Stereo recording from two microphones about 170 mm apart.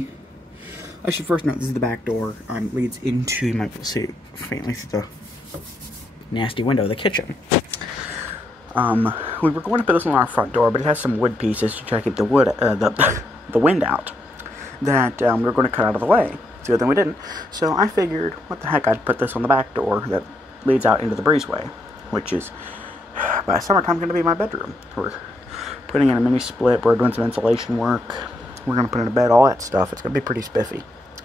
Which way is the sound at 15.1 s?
15° right (ahead or behind).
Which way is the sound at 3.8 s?
25° left (ahead or behind).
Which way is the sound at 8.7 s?
10° right (ahead or behind).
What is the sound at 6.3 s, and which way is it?
Speech, 30° left (ahead or behind).